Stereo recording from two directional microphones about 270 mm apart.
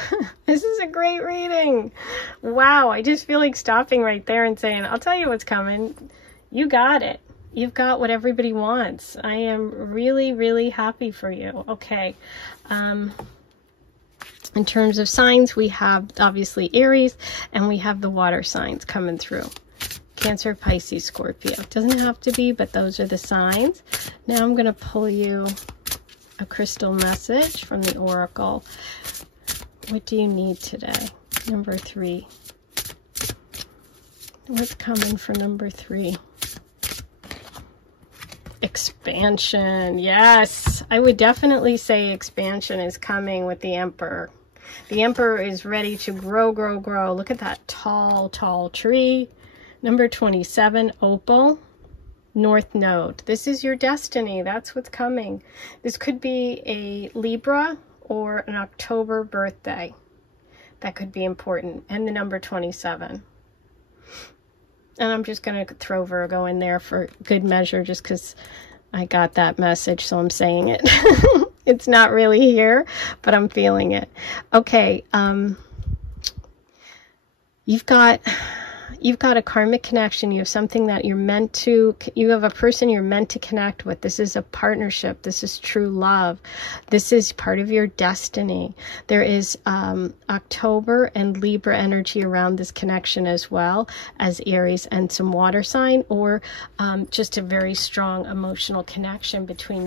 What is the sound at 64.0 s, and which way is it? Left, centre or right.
Sniff, centre.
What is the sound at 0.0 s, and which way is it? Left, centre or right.
A woman's voice, centre.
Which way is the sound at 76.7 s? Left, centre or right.
Centre.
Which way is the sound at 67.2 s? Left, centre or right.
Centre.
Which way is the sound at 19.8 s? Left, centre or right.
Centre.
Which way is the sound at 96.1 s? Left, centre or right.
Right.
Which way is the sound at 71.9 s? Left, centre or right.
Centre.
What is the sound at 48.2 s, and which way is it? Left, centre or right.
Speech, left.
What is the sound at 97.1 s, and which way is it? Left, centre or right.
Speech, centre.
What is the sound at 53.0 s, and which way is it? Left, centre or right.
Speech, centre.